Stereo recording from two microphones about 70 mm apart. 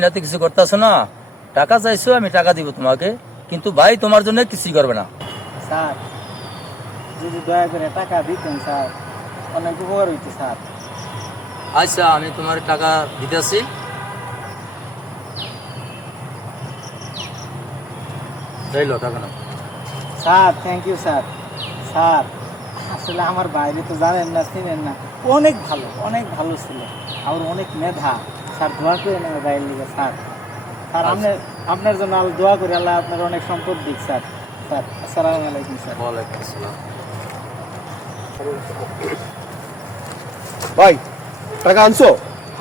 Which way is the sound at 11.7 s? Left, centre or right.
Right.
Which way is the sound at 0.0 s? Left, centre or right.
Right.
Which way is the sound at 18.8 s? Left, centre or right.
Right.